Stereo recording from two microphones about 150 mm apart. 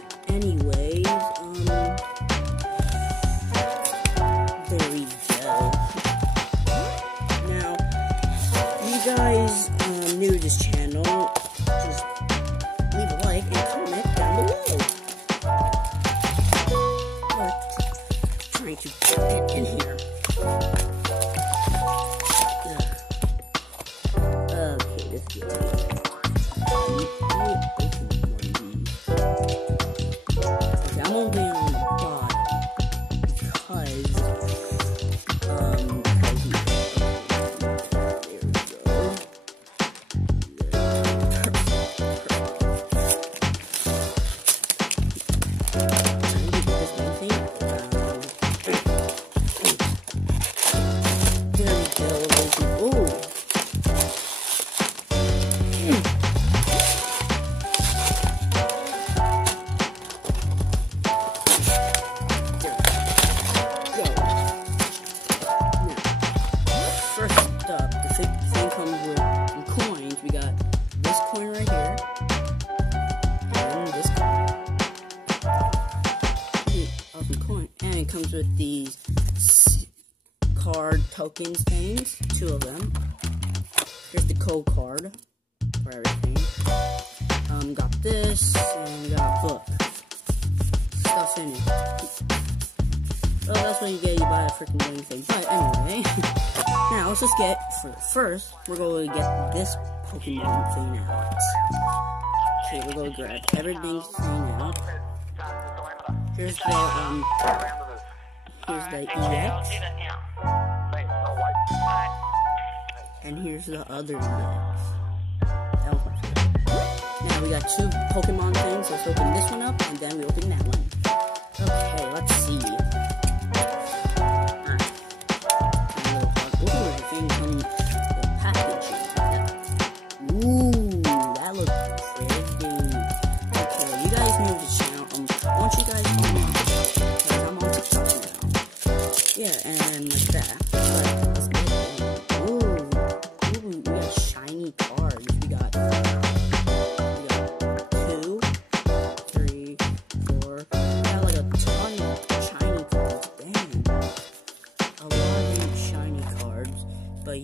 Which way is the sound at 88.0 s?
25° right (ahead or behind).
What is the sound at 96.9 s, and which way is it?
Speech, 25° right (ahead or behind).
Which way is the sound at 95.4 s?
25° right (ahead or behind).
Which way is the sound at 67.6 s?
Centre (ahead or behind).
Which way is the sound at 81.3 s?
Centre (ahead or behind).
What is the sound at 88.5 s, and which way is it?
Music, centre (ahead or behind).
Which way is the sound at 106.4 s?
Centre (ahead or behind).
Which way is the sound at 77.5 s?
25° right (ahead or behind).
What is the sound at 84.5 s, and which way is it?
Music, centre (ahead or behind).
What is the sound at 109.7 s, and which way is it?
Music, centre (ahead or behind).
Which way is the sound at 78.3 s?
25° right (ahead or behind).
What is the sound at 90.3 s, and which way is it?
Music, centre (ahead or behind).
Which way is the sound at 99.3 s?
Centre (ahead or behind).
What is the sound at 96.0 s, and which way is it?
Speech, centre (ahead or behind).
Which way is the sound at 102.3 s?
Centre (ahead or behind).